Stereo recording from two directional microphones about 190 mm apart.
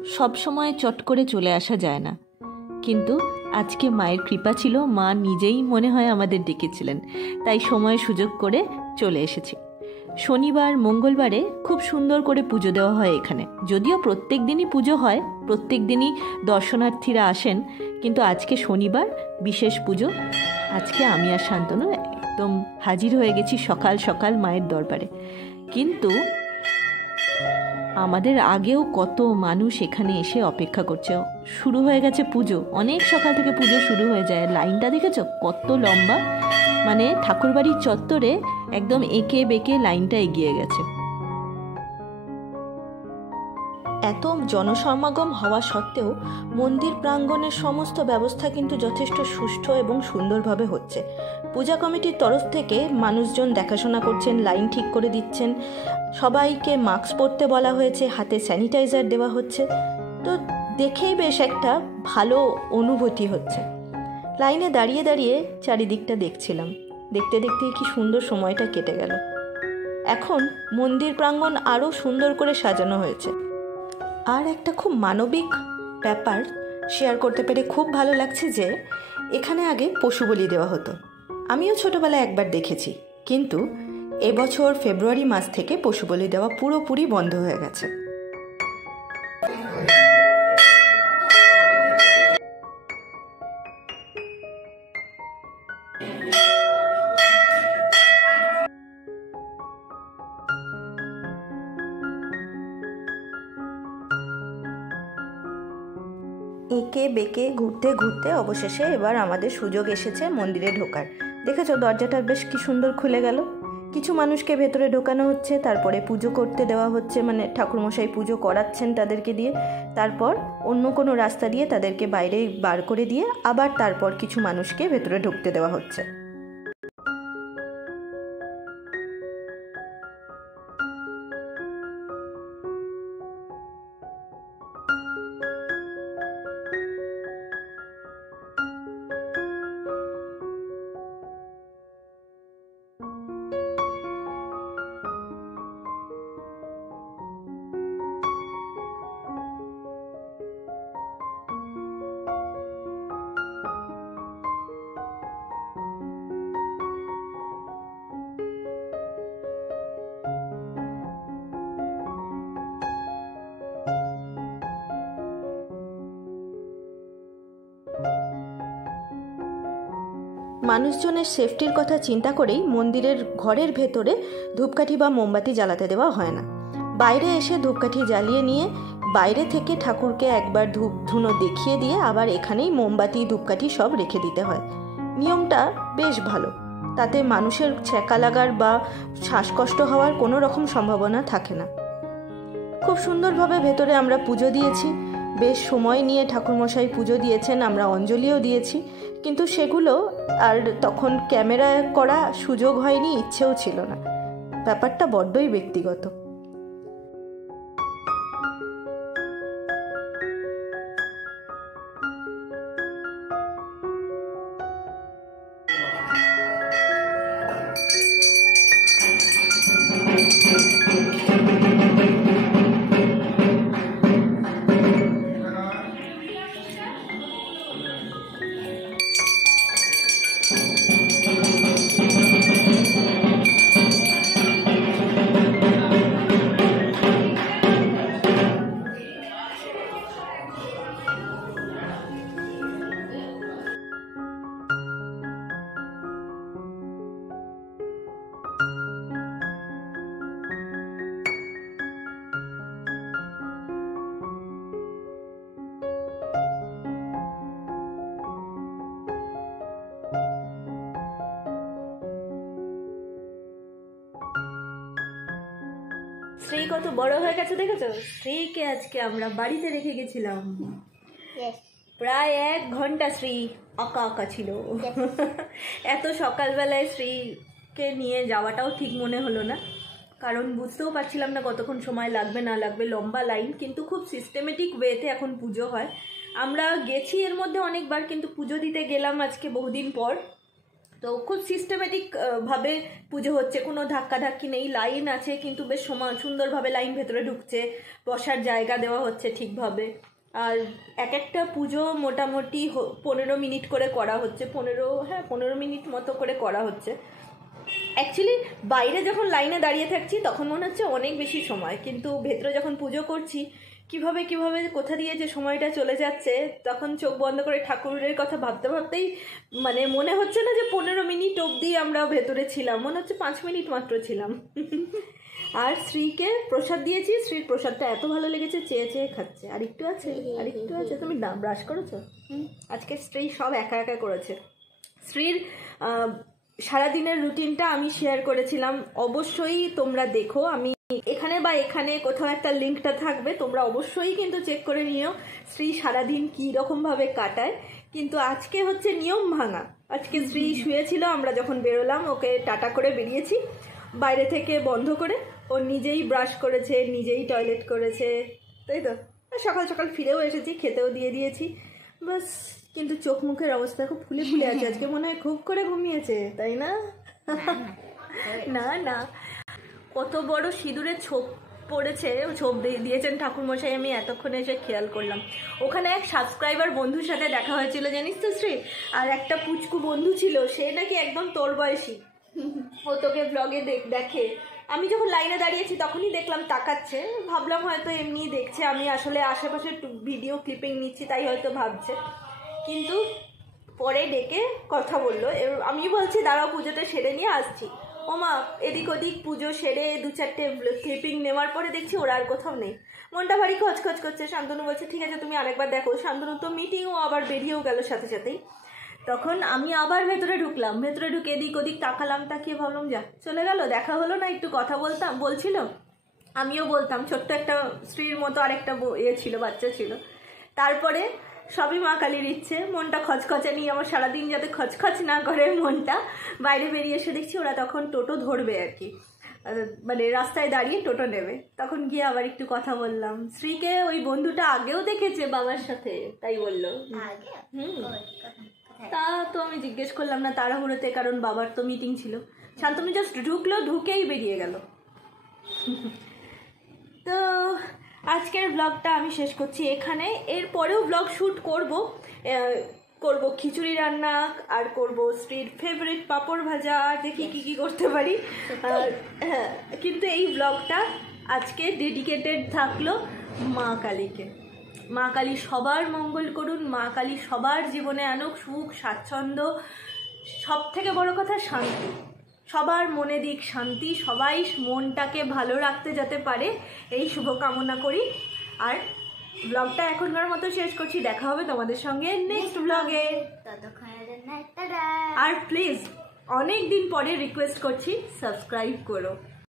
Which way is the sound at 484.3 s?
10° right (ahead or behind).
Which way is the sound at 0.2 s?
25° right (ahead or behind).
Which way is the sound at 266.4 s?
10° left (ahead or behind).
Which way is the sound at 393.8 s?
15° left (ahead or behind).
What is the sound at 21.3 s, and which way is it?
Speech, 25° right (ahead or behind).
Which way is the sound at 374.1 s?
10° left (ahead or behind).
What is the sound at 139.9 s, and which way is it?
Music, centre (ahead or behind).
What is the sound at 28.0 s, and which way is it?
Speech, 25° right (ahead or behind).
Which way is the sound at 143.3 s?
Centre (ahead or behind).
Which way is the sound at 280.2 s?
15° left (ahead or behind).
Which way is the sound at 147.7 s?
Centre (ahead or behind).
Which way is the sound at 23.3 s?
25° right (ahead or behind).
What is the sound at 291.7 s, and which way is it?
A woman's voice, 15° left (ahead or behind).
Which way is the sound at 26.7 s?
Centre (ahead or behind).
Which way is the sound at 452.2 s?
10° left (ahead or behind).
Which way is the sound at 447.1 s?
15° left (ahead or behind).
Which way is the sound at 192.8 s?
15° right (ahead or behind).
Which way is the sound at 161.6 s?
Centre (ahead or behind).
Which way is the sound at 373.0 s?
10° left (ahead or behind).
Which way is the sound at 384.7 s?
10° left (ahead or behind).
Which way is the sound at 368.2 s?
15° left (ahead or behind).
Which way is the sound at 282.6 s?
15° left (ahead or behind).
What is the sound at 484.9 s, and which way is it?
A woman's voice, centre (ahead or behind).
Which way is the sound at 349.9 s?
10° left (ahead or behind).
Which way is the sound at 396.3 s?
15° left (ahead or behind).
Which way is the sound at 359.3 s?
15° left (ahead or behind).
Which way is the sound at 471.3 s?
10° left (ahead or behind).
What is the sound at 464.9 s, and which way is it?
A woman's voice, 10° left (ahead or behind).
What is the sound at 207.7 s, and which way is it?
Music, centre (ahead or behind).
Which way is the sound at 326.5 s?
15° left (ahead or behind).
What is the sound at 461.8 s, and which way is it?
A woman's voice, 15° left (ahead or behind).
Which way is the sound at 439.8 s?
15° left (ahead or behind).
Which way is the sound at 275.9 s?
15° left (ahead or behind).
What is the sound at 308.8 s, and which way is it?
A woman's voice, 15° left (ahead or behind).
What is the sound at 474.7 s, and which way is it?
A woman's voice, centre (ahead or behind).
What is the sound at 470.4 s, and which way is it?
A woman's voice, centre (ahead or behind).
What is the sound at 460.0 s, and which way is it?
A woman's voice, 10° left (ahead or behind).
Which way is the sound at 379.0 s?
15° left (ahead or behind).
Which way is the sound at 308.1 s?
Centre (ahead or behind).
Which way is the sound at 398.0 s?
15° left (ahead or behind).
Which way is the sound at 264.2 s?
Centre (ahead or behind).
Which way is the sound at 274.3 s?
Centre (ahead or behind).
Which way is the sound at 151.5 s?
Centre (ahead or behind).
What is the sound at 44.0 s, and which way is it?
Speech, 20° right (ahead or behind).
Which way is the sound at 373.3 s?
Centre (ahead or behind).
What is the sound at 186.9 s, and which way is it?
A woman's voice, 20° right (ahead or behind).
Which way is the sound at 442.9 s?
10° left (ahead or behind).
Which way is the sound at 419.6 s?
10° left (ahead or behind).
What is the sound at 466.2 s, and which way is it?
A woman's voice, 10° left (ahead or behind).